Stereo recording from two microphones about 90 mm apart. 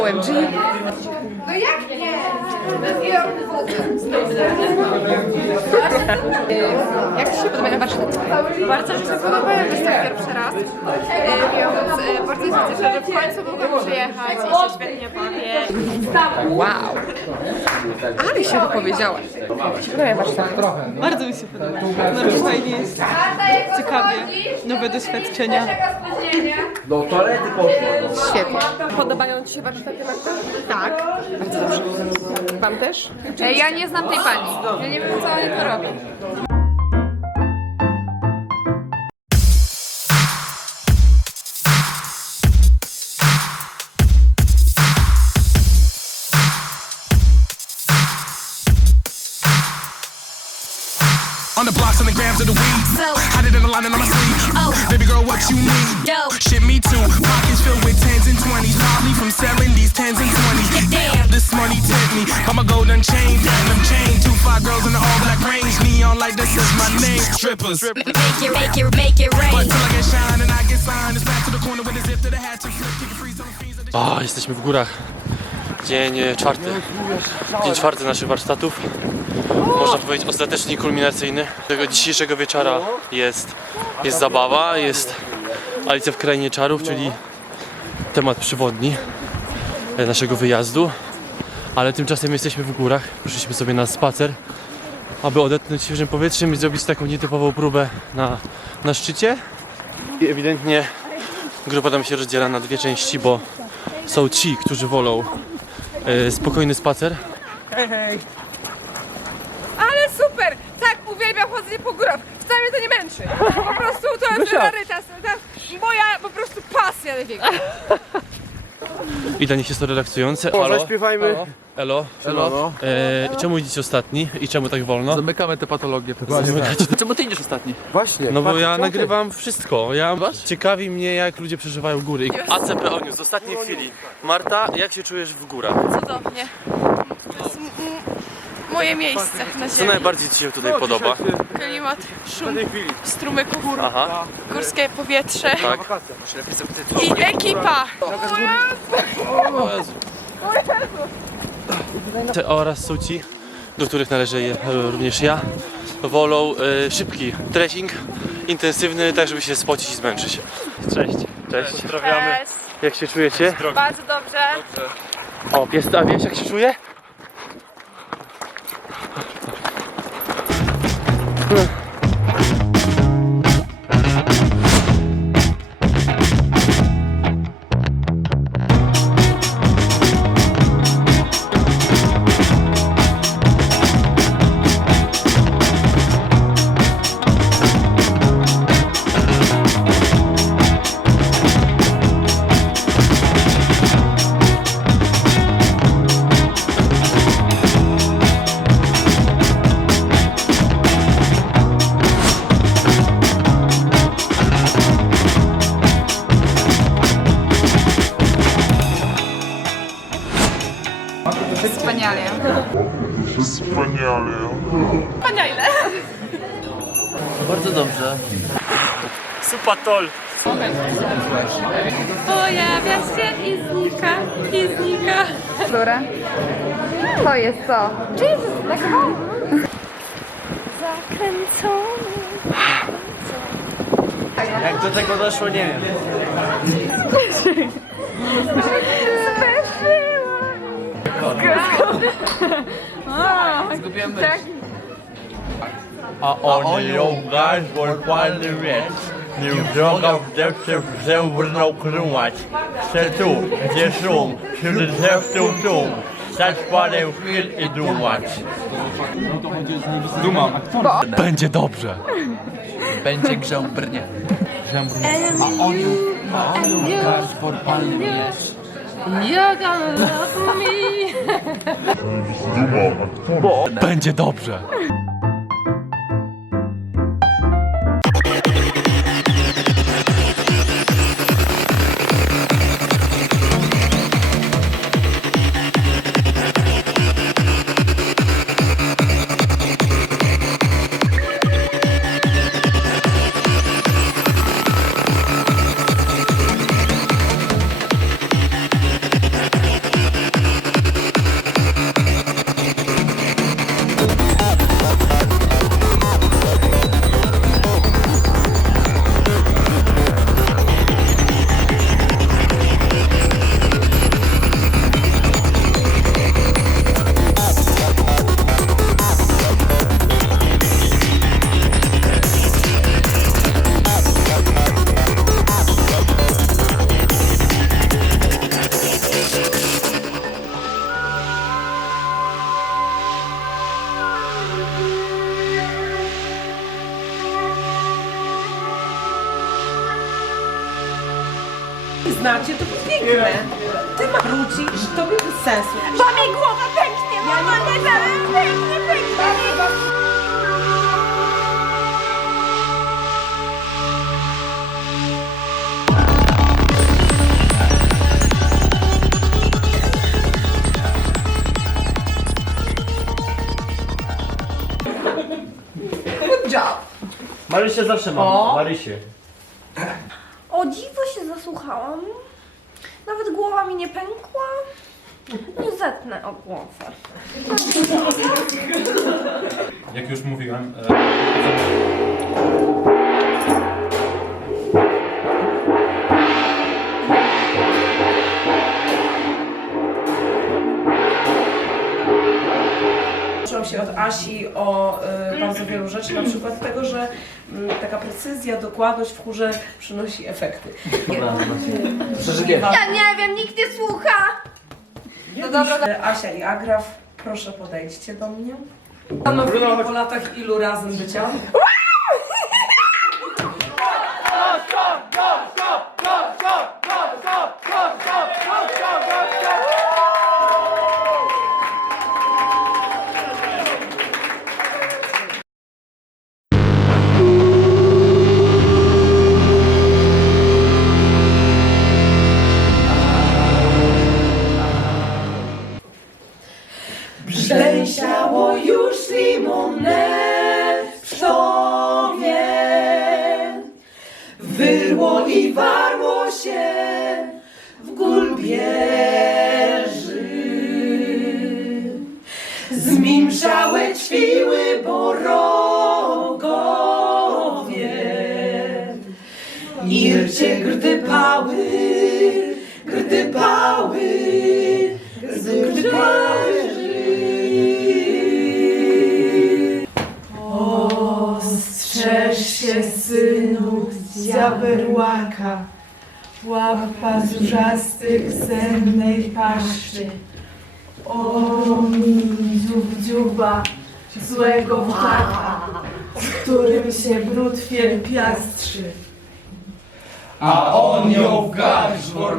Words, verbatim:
О Ем Джі. Ну як є? Jak Ci się podoba warsztat? Bardzo mi się podobają, jestem pierwszy raz, więc bardzo się cieszę, że w końcu mogłam przyjechać i się świetnie bawię. Wow! Ale się wypowiedziałem. Jak Ci się podoba warsztat? Bardzo mi się podoba. Bardzo fajnie jest. Ciekawie. Nowe doświadczenia. Do toalety poszło. Świetnie. Podobają Ci się warsztaty, Marta? Tak. Bardzo dobrze. Wam też? Ja nie znam tej pani. Ja nie wiem, co oni to robią. On the blocks and the grams of the weed. So, I did it a line on my sleeve. Oh, baby girl, what you need? Yo, shit, me too. Pockets filled with tens and twenties, probably from selling these tens and twenties. Damn, this money tip me. I'm a golden chain, platinum chain. Two fly girls in the all black range. Neon like this is my name. Strippers. Make it, make it, make it rain. But till I get shine and I get signed. It's back to the corner with a zip to the hat to flip. Kick it free, some fees. O, jesteśmy w górach. Dzień czwarty. Dzień czwarty naszych warsztatów. Można powiedzieć ostateczny i kulminacyjny. Tego dzisiejszego wieczora jest, jest zabawa, jest Alicja w Krainie Czarów, czyli temat przewodni naszego wyjazdu. Ale tymczasem jesteśmy w górach, poszliśmy sobie na spacer, aby odetchnąć świeżym powietrzem i zrobić taką nietypową próbę na, na szczycie. I ewidentnie grupa tam się rozdziela na dwie części, bo są ci, którzy wolą e, spokojny spacer. Hej, hej! Ale super! Tak, uwielbiam chodzenie po górach. Wcale mnie to nie męczy. Po prostu to jest rarytas. Moja po prostu pasja największa. I dla nich jest to relaksujące. O, zaśpiewajmy. Elo. Elo. Elo. E, czemu idziecie ostatni i czemu tak wolno? Zamykamy te patologie. Te czemu ty idziesz ostatni? Właśnie. No bo ja nagrywam wszystko. Ja ciekawi mnie, jak ludzie przeżywają góry. A C P O News z ostatniej chwili. Marta, jak się czujesz w górach? Cudownie. To jest moje miejsce na ziemi. Co najbardziej Ci się tutaj podoba? Klimat, szum strumyków, aha, górskie powietrze, tak, i ekipa. O Jezu. Oraz są ci, do których należy również ja, wolą y, szybki trekking, intensywny, tak żeby się spocić i zmęczyć. Cześć. Cześć. Pozdrawiamy. Cześć. Jak się czujecie? Bardzo dobrze. Dobrze. O, pies, a wiesz jak się czuje? Wspaniale. Wspaniale. Wspaniale. Bardzo dobrze. Supatol. Pojawia się i znika, i znika. Które? To jest co? Jesus, tak mało. Zakręcony. Jak do tego doszło, nie wiem. Zgubiłem myśl. A oni ją gaz, wolfalny wiec. Nim droga w deszczy wzełbrną krułać. Chcę tu, gdzie szum, wśród drzew tu tłum. Stać parę chwil i dumać. Duma. Będzie dobrze. Będzie grzał brnie. A on You're gonna love me. Będzie dobrze. Znacie, to piękne. Ty marudzisz, to by bez sensu. Bo mi głowa pęknie, mama, nie dałem, pęknie, pęknie. Good job. Marysię zawsze mam, Marysię. O dziwo się zasłuchałam. Nawet głowa mi nie pękła. Nie zetnę o głowę. Jak już mówiłem... Uczyłam się od Asi o y, bardzo wielu rzeczy, na przykład tego, że y, taka precyzja, dokładność w chórze przynosi efekty. Dobra, ja nie wiem, nikt nie słucha! No dobra, dobra. Asia i Agraf, proszę podejdźcie do mnie. Stanowili po latach ilu razem bycia? Brzęsiało już limonet w tobie, wyrło i warło się w gulbierzy. Zmimszałe ćwiły borogowie, ircie grdypały, grdypały, grdypały. Ostrzeż się, synu, diabełaka, łap pazurzastych zębnej paszczy. Ominij dziób dziuba, złego ptaka, w którym się brud piastrzy. A on ją w garść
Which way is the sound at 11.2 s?
20° left (ahead or behind).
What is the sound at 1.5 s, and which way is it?
Speech, 20° left (ahead or behind).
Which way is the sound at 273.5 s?
20° right (ahead or behind).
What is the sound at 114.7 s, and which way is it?
Speech, centre (ahead or behind).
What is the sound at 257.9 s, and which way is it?
Speech, 15° left (ahead or behind).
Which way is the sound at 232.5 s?
15° left (ahead or behind).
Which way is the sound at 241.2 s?
20° left (ahead or behind).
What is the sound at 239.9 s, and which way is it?
Music, 35° left (ahead or behind).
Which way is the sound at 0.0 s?
5° left (ahead or behind).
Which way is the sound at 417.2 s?
20° left (ahead or behind).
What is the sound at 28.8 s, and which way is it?
A woman's voice, 25° right (ahead or behind).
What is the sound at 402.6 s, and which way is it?
A woman's voice, 15° right (ahead or behind).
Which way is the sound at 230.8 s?
20° right (ahead or behind).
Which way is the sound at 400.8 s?
20° left (ahead or behind).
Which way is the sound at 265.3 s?
20° left (ahead or behind).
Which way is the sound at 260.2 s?
20° left (ahead or behind).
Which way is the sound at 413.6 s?
20° left (ahead or behind).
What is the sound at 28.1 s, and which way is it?
A woman's voice, centre (ahead or behind).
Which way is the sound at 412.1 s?
20° left (ahead or behind).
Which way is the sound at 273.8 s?
Centre (ahead or behind).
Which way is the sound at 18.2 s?
15° left (ahead or behind).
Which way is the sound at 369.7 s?
15° left (ahead or behind).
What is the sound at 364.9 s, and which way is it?
Music, 20° left (ahead or behind).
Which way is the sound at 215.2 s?
10° left (ahead or behind).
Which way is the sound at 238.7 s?
20° left (ahead or behind).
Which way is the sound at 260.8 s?
20° right (ahead or behind).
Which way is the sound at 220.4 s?
20° left (ahead or behind).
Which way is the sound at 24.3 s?
25° left (ahead or behind).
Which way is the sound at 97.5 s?
10° left (ahead or behind).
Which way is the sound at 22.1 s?
20° right (ahead or behind).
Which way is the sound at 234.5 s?
20° left (ahead or behind).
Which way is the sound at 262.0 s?
20° left (ahead or behind).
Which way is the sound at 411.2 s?
25° left (ahead or behind).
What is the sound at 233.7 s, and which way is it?
Wind, 20° right (ahead or behind).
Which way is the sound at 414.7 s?
20° right (ahead or behind).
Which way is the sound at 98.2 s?
Centre (ahead or behind).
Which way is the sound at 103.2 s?
15° right (ahead or behind).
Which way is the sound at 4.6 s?
20° left (ahead or behind).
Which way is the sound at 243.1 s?
25° left (ahead or behind).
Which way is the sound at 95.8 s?
10° right (ahead or behind).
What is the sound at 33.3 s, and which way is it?
A woman's voice, 20° left (ahead or behind).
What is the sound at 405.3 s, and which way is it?
A man's voice, 20° left (ahead or behind).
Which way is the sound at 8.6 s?
20° left (ahead or behind).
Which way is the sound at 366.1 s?
20° left (ahead or behind).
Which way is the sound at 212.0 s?
Centre (ahead or behind).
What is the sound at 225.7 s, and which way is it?
A woman's voice, 20° left (ahead or behind).